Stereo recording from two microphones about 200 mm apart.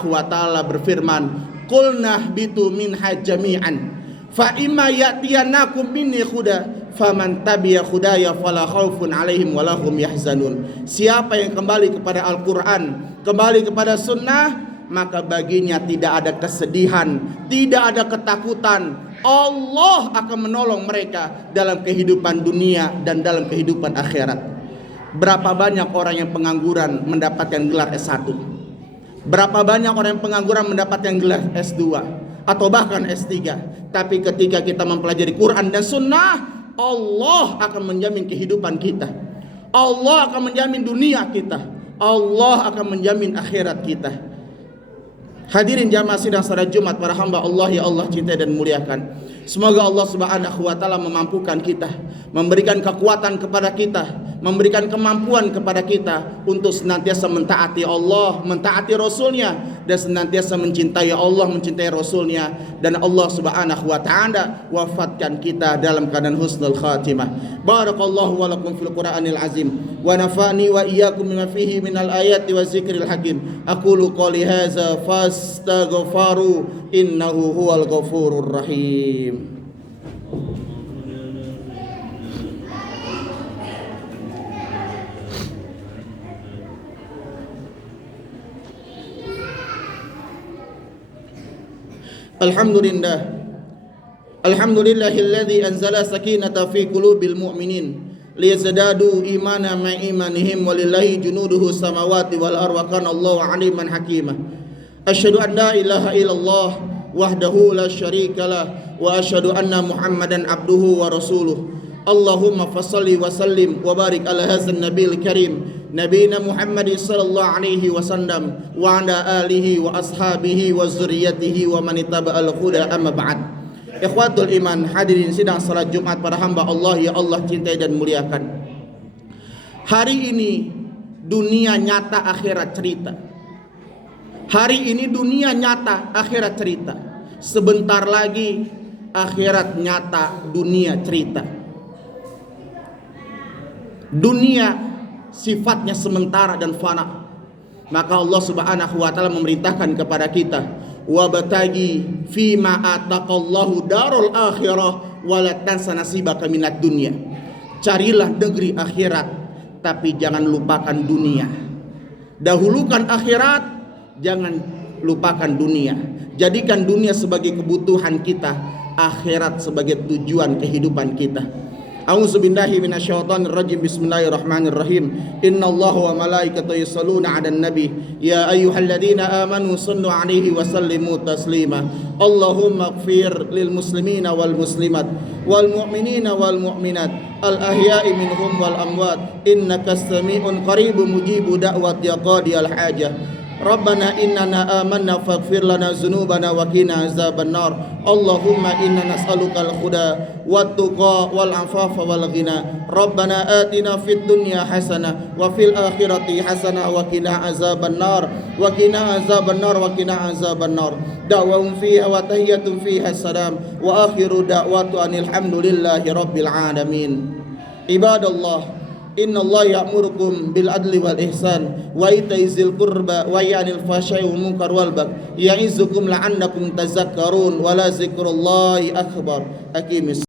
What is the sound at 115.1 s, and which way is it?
A man's voice, 20° right (ahead or behind).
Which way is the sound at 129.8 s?
25° right (ahead or behind).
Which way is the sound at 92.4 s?
20° right (ahead or behind).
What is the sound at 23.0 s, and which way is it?
A man's voice, 20° right (ahead or behind).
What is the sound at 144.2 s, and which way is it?
A man's voice, 25° right (ahead or behind).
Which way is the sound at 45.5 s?
20° right (ahead or behind).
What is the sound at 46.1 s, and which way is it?
A man's voice, 20° right (ahead or behind).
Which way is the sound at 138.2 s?
25° right (ahead or behind).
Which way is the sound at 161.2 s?
25° right (ahead or behind).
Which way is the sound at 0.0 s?
25° right (ahead or behind).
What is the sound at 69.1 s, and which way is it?
A man's voice, 20° right (ahead or behind).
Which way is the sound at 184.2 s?
20° right (ahead or behind).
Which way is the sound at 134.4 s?
25° right (ahead or behind).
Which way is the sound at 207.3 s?
20° right (ahead or behind).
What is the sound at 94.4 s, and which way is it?
A man's voice, 25° right (ahead or behind).